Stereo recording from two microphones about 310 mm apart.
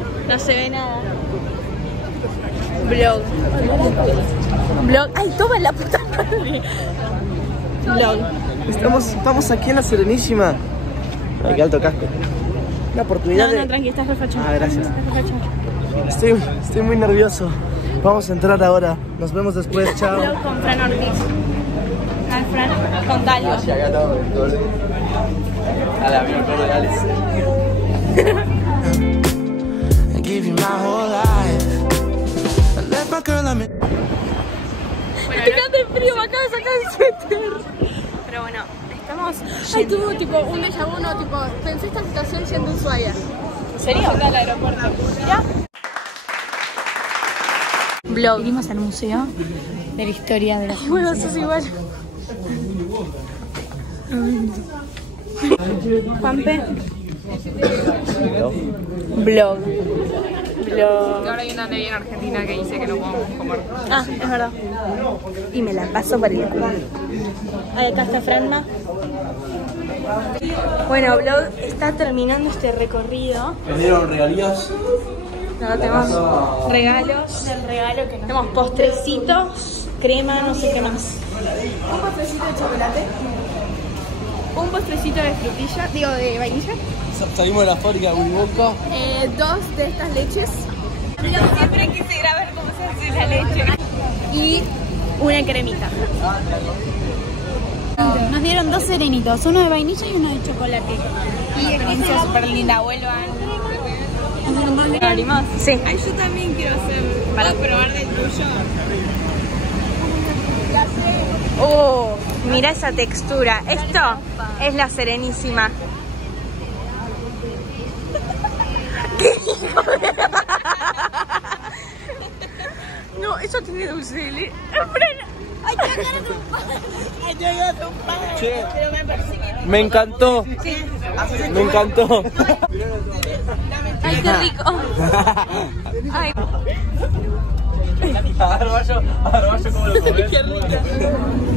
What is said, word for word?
No se ve nada. Vlog. Vlog. Ay, toma la puta madre. Vlog. Estamos, estamos aquí en la Serenísima. Ay, qué alto casco. La oportunidad no, de... No, tranqui, estás refachado. Ah, gracias. Estoy, estoy muy nervioso. Vamos a entrar ahora. Nos vemos después. Chao. Vlog con Fran Ortiz. Ah, Fran, con Dalio. Hacia acá todo. Dale, a mí me acuerdo de Alex. Estoy quedando de frío, me acabo de sacar el suéter. Pero bueno, estamos... Ay, tuvo tipo un déjà vu, no, tipo, pensé esta situación siendo Ushuaia. ¿En serio? Acá al aeropuerto. Mira. Vlog. Vinimos al museo de la historia de la Ay, bueno, eso es igual. Juanpe. Vlog. Vlog. Ahora hay una ley en Argentina que dice que no podemos comer. Ah, es verdad. Y me la paso para el culo. Ahí acá está Franma. Bueno, Vlog está terminando este recorrido. ¿Vendieron regalías? No, tenemos regalos. El regalo que nos tenemos postrecitos, crema, no sé qué más. Un postrecito de chocolate. Un postrecito de frutilla, digo de vainilla. Salimos de la fábrica de Willy eh, Dos de estas leches. Yo siempre quise grabar cómo se hace la leche. Y una cremita. Nos dieron dos serenitos, uno de vainilla y uno de chocolate. Y experiencia súper linda, vuelvan. ¿Abrimos? Sí. Ay, yo también quiero hacer, para probar del tuyo. Oh, mira esa textura. Esto es la Serenísima. ¿Qué hijo de... No, eso tiene dulce de leche. Ay, Ay, che, pero me parece que... Me encantó. Sí. Me encantó. Ay, qué rico. Ay. A ver, vaya, a ver, vaya cómo lo comes. Qué rico.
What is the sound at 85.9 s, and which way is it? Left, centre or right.
Speech, centre.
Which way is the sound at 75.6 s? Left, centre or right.
Centre.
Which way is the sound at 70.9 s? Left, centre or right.
Centre.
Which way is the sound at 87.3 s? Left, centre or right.
Centre.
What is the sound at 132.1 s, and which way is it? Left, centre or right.
Speech, left.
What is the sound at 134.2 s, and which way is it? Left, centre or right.
Speech, centre.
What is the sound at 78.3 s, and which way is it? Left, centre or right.
A woman's voice, centre.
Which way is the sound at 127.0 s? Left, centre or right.
Centre.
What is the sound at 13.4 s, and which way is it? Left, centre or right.
Speech, right.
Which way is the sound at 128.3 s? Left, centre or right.
Centre.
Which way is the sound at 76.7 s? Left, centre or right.
Left.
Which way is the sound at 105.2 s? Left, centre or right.
Centre.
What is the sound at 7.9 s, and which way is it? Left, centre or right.
Speech, centre.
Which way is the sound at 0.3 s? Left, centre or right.
Left.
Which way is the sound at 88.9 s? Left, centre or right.
Centre.